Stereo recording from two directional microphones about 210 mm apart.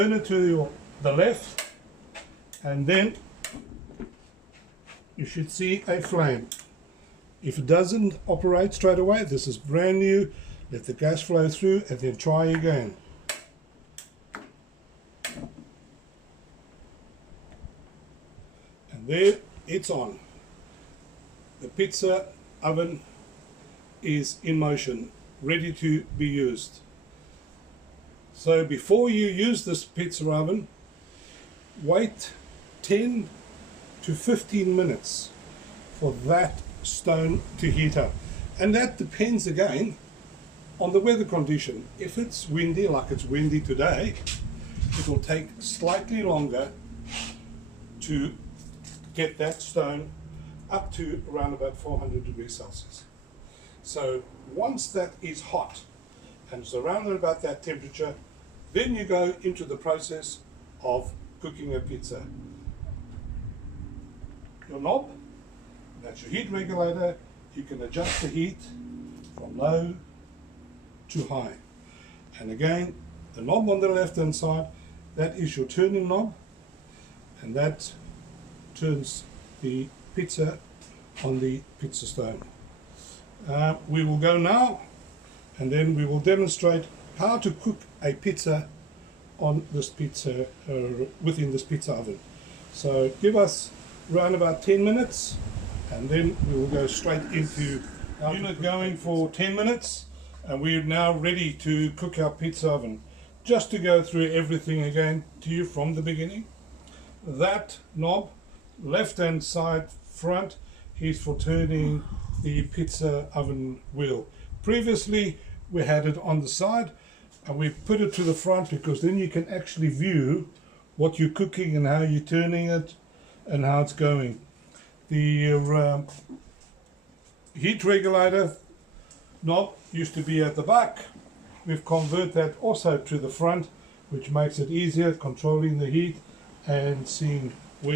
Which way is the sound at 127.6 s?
50° right (ahead or behind).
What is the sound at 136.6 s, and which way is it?
Speech, 25° right (ahead or behind).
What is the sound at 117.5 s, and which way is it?
Speech, 45° right (ahead or behind).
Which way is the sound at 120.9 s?
35° right (ahead or behind).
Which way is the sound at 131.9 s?
15° right (ahead or behind).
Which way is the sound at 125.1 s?
40° right (ahead or behind).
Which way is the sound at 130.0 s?
30° right (ahead or behind).